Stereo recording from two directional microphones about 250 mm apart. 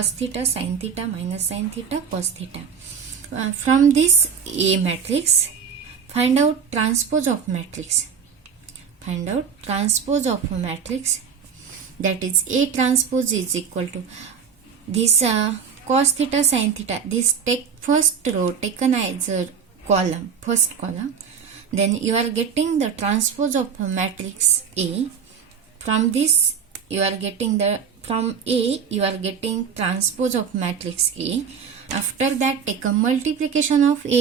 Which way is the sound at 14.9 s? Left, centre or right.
Right.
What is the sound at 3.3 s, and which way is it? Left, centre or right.
A woman's voice, right.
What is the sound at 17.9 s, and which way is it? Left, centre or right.
Speech, right.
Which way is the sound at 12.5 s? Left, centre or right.
Right.